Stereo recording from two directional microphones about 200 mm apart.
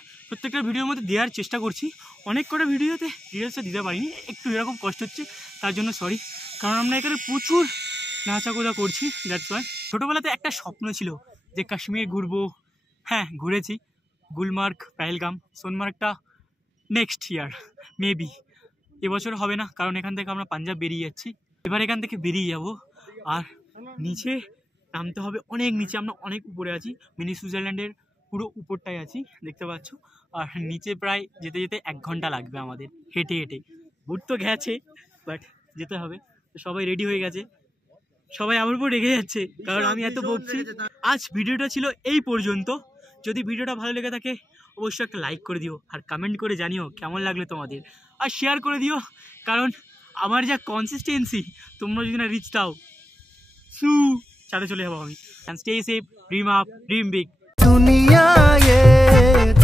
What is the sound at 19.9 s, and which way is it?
A man's voice, centre (ahead or behind).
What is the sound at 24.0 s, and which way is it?
A man's voice, centre (ahead or behind).